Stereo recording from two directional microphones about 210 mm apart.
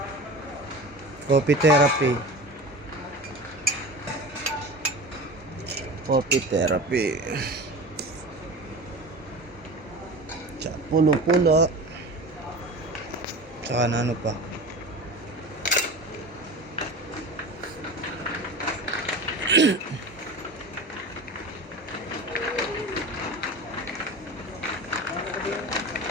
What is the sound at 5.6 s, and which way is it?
Speech, 50° right (ahead or behind).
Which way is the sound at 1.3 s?
55° right (ahead or behind).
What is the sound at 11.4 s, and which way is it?
Speech, 55° right (ahead or behind).